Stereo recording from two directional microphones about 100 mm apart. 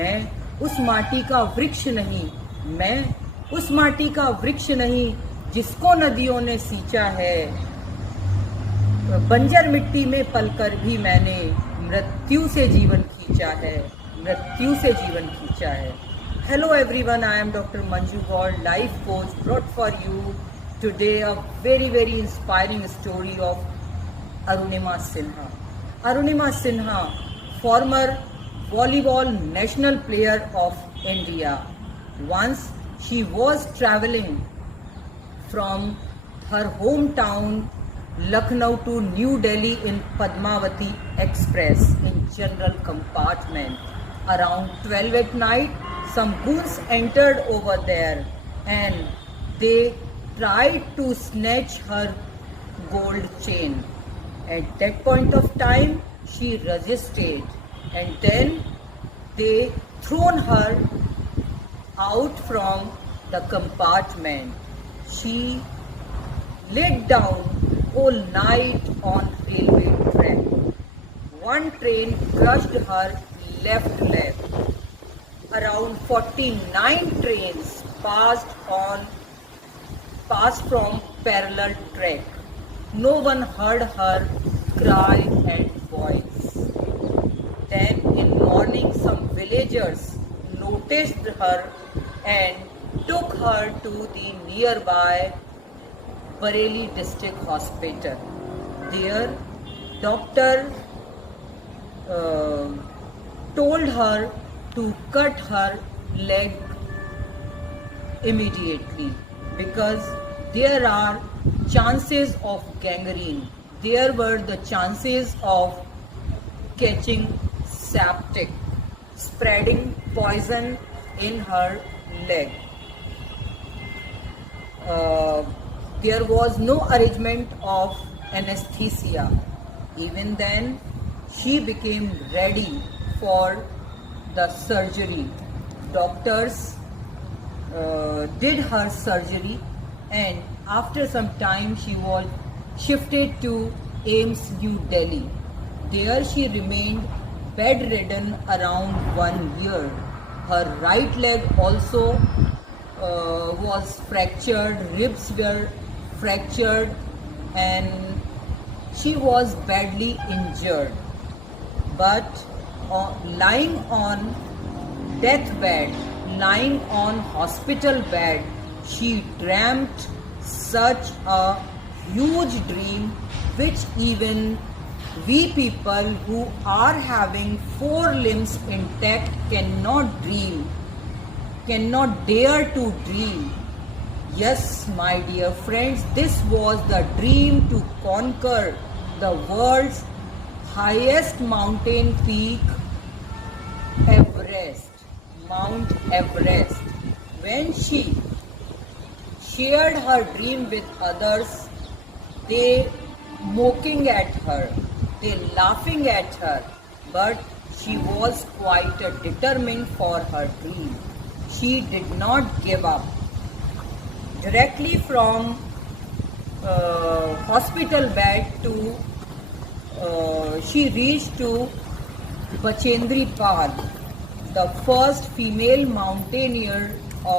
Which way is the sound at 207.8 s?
30° right (ahead or behind).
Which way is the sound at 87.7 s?
35° right (ahead or behind).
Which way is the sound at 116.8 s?
45° right (ahead or behind).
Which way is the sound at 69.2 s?
40° right (ahead or behind).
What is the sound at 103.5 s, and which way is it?
A man's voice, 35° right (ahead or behind).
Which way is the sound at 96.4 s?
40° right (ahead or behind).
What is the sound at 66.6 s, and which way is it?
A woman's voice, 35° right (ahead or behind).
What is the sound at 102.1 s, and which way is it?
Speech, 35° right (ahead or behind).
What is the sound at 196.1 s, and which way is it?
Speech, 35° right (ahead or behind).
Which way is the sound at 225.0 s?
35° right (ahead or behind).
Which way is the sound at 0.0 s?
30° right (ahead or behind).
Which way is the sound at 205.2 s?
35° right (ahead or behind).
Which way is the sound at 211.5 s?
35° right (ahead or behind).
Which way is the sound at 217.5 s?
25° right (ahead or behind).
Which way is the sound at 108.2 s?
40° right (ahead or behind).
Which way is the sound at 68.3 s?
35° right (ahead or behind).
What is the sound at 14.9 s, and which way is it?
A man's voice, 30° right (ahead or behind).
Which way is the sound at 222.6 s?
30° right (ahead or behind).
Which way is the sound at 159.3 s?
40° right (ahead or behind).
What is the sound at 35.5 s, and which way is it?
A woman's voice, 35° right (ahead or behind).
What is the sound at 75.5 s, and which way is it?
Speech, 35° right (ahead or behind).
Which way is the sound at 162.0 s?
35° right (ahead or behind).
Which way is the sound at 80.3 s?
35° right (ahead or behind).